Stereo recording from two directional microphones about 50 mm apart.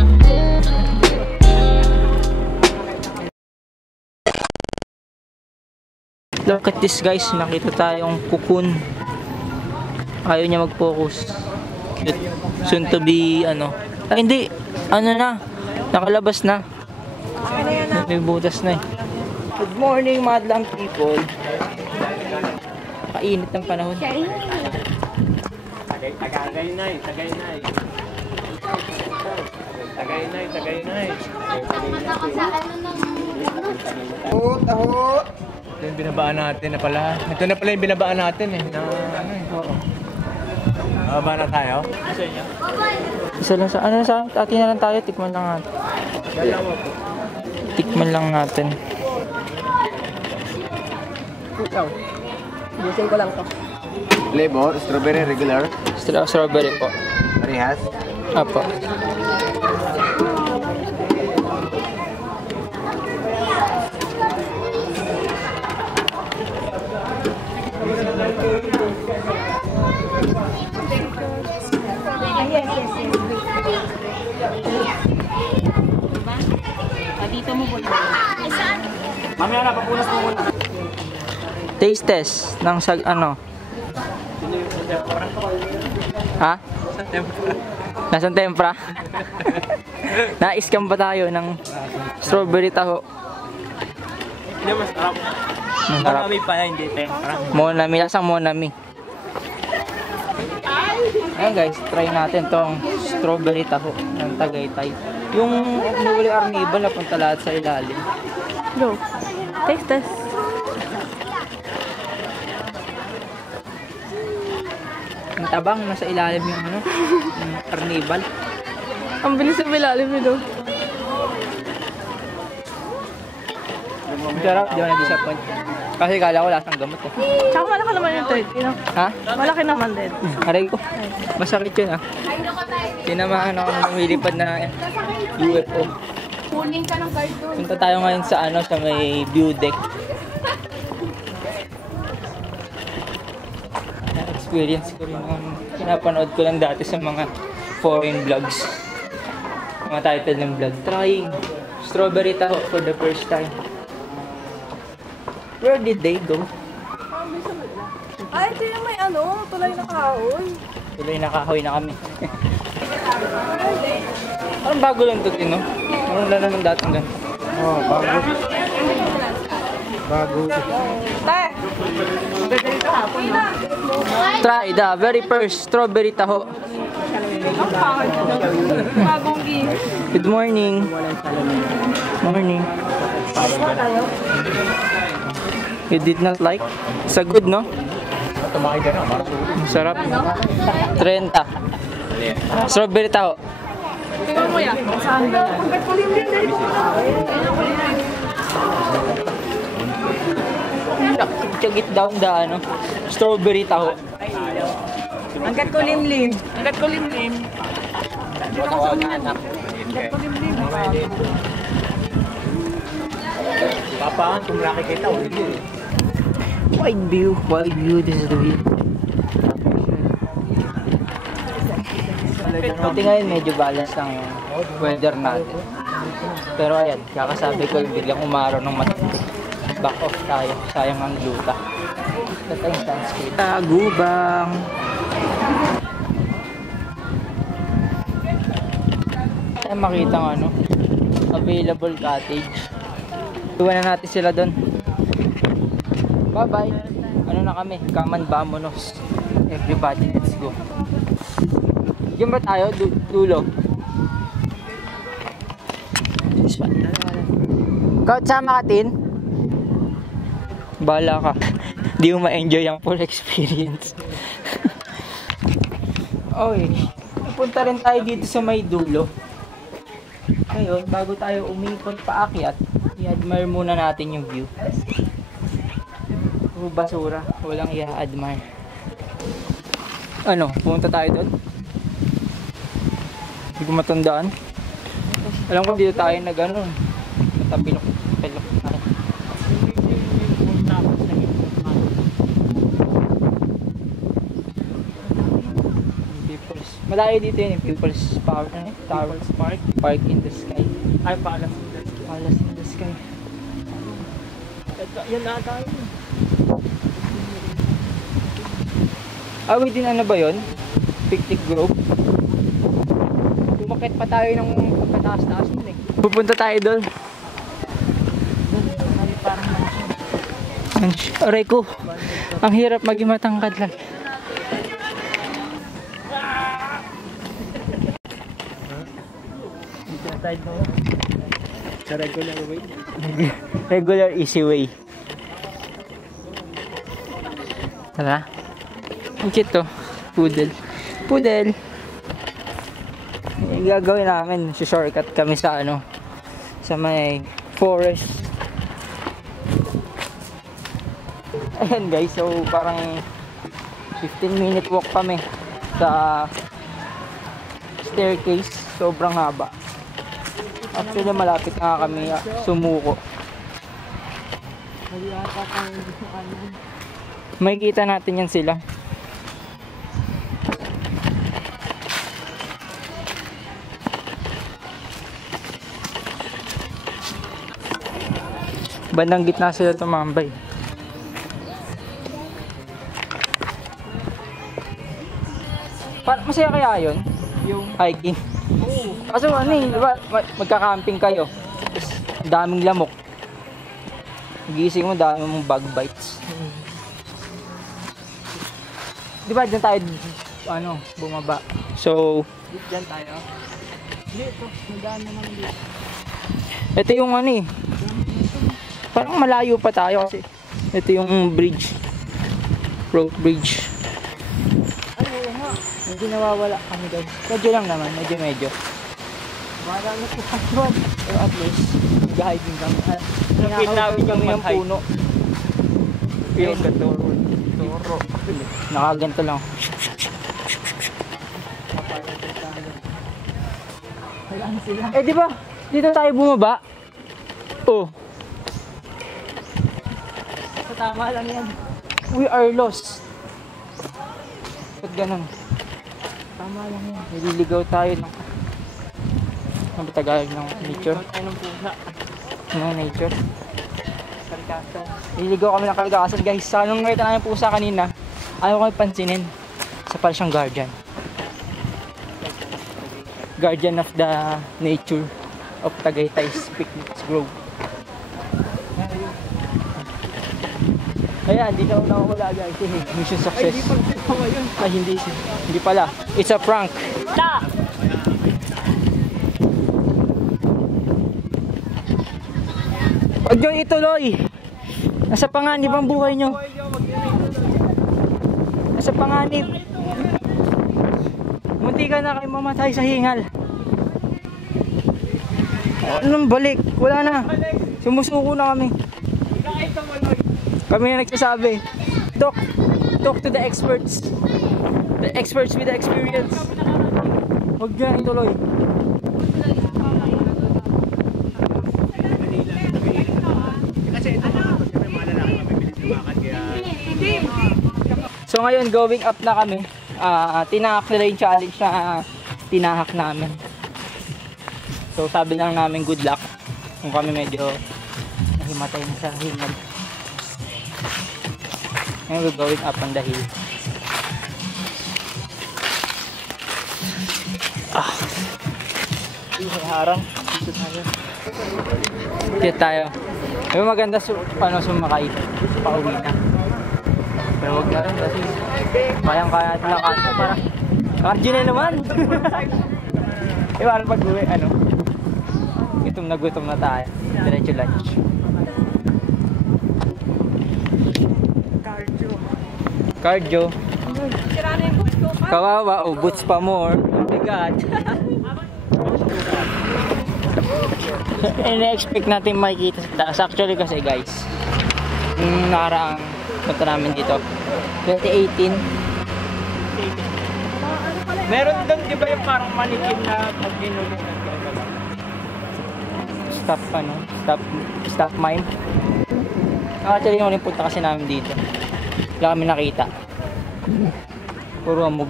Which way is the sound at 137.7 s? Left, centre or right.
Centre.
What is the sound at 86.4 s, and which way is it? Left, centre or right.
Speech, centre.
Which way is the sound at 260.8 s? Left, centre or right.
Left.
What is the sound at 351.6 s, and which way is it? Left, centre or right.
Speech, left.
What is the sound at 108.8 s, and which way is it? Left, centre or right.
A woman's voice, right.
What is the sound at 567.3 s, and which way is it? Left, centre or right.
Speech, centre.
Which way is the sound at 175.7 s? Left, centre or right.
Right.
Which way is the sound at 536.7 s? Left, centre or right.
Right.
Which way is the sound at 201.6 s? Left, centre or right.
Left.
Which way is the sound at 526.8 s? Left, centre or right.
Centre.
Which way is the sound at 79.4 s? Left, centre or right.
Left.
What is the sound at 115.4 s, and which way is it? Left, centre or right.
Speech, centre.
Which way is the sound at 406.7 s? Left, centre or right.
Left.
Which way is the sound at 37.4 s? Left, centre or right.
Centre.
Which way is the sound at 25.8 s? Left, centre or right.
Right.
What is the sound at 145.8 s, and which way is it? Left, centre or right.
Speech, centre.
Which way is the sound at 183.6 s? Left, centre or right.
Centre.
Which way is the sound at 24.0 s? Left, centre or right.
Right.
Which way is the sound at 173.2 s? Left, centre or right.
Centre.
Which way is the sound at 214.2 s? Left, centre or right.
Right.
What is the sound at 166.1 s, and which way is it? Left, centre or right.
Speech, centre.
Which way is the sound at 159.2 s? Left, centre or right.
Right.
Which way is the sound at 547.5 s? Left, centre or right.
Left.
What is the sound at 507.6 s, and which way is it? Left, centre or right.
Speech, left.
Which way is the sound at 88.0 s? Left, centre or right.
Right.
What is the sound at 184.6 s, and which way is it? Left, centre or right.
Music, right.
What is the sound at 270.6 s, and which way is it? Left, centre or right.
Speech, centre.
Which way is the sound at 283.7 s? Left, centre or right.
Right.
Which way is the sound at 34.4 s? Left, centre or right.
Right.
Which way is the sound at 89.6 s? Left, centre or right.
Right.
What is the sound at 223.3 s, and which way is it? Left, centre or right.
Speech, left.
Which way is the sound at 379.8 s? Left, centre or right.
Left.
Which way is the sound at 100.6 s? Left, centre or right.
Right.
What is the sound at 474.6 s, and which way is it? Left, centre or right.
Speech, centre.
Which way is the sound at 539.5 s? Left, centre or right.
Right.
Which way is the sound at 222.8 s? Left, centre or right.
Centre.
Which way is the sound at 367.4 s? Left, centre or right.
Left.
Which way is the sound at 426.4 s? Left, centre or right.
Centre.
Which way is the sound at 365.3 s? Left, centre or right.
Centre.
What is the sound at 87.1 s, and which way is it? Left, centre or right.
Speech, centre.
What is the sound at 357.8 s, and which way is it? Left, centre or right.
Speech, left.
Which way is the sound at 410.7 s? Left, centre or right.
Left.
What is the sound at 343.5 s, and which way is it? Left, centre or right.
Speech, left.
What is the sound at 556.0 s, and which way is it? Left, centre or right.
Speech, centre.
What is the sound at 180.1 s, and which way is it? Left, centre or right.
Speech, right.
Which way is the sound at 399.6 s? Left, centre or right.
Left.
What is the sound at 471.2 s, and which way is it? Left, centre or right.
Speech, centre.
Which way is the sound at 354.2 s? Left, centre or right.
Left.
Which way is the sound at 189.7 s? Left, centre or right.
Right.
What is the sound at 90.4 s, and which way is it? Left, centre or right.
Speech, right.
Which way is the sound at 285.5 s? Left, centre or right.
Right.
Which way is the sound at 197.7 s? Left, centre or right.
Right.